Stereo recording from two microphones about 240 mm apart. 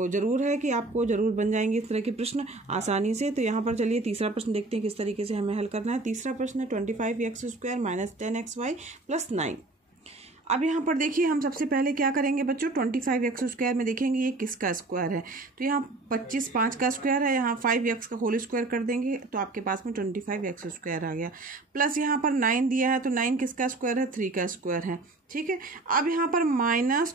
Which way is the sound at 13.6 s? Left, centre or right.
Right.